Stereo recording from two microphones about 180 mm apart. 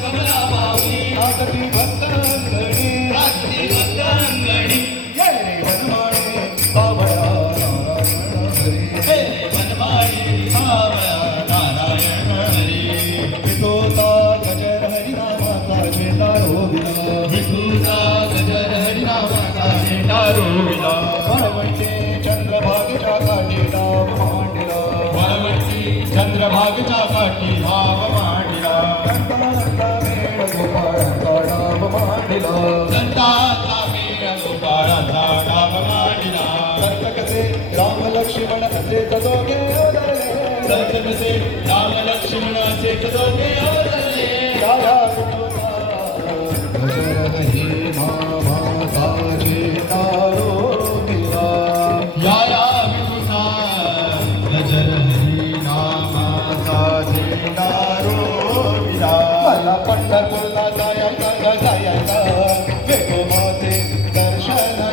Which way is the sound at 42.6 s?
35° left (ahead or behind).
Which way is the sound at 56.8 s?
15° left (ahead or behind).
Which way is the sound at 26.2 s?
35° left (ahead or behind).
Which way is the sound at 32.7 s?
35° left (ahead or behind).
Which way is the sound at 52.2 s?
30° left (ahead or behind).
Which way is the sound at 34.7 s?
35° left (ahead or behind).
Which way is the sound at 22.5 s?
40° left (ahead or behind).